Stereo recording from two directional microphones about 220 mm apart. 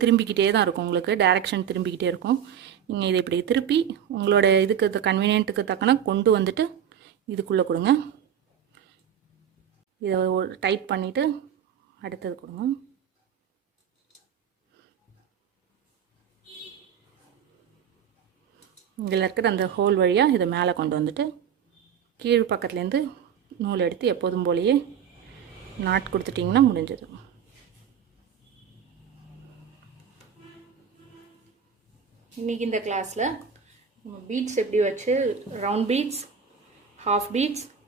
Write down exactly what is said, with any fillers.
திரும்பிக்கிட்டே தான் இருக்கும், உங்களுக்கு டைரக்ஷன் திரும்பிக்கிட்டே இருக்கும். நீங்கள் இதை இப்படி திருப்பி உங்களோட இதுக்கு கன்வீனியன்ட்டுக்கு தக்கன கொண்டு வந்துட்டு இதுக்குள்ளே கொடுங்க. இதை டைட் பண்ணிவிட்டு அடுத்தது கொடுங்க. இதில் இருக்கிற அந்த ஹோல் வழியாக இதை மேலே கொண்டு வந்துட்டு கீழ் பக்கத்துலேருந்து நூல் எடுத்து எப்போதும் போலேயே நாட் கொடுத்துட்டிங்கன்னா முடிஞ்சது. இன்றைக்கி இந்த கிளாஸில் நம்ம பீட்ஸ் எப்படி வச்சு ரவுண்ட் பீட்ஸ், ஹாஃப் பீட்ஸ்,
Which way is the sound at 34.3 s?
35° right (ahead or behind).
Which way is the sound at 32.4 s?
35° right (ahead or behind).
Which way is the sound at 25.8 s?
50° right (ahead or behind).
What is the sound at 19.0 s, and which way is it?
Speech, 50° right (ahead or behind).